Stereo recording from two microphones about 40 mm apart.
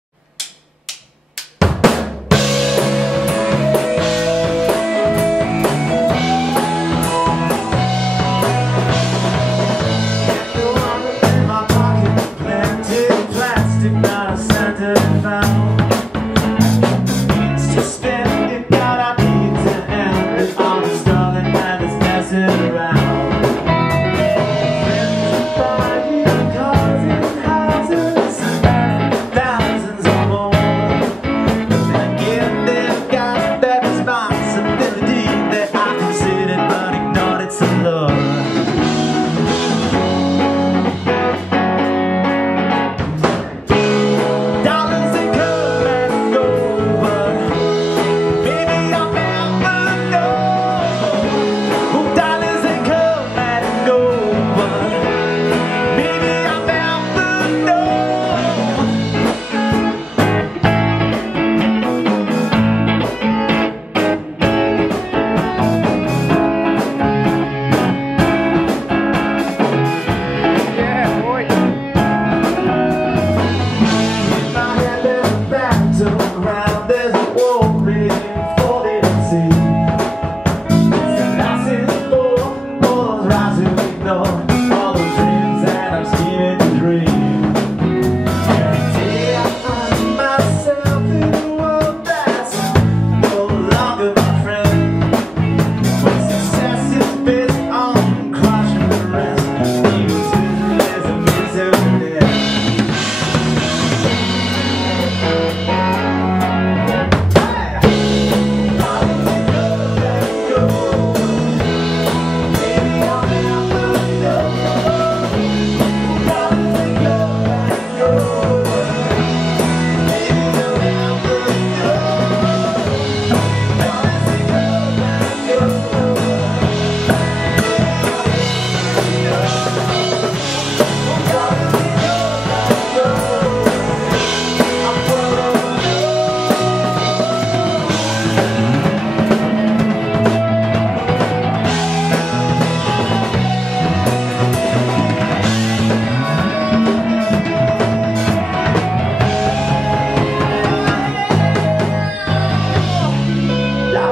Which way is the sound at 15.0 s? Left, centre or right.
Left.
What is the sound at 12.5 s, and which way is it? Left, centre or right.
Music, centre.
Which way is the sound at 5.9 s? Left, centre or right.
Centre.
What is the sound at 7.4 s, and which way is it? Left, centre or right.
Drum kit, centre.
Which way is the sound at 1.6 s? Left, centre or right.
Centre.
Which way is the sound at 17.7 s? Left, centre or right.
Centre.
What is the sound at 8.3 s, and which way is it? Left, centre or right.
Music, centre.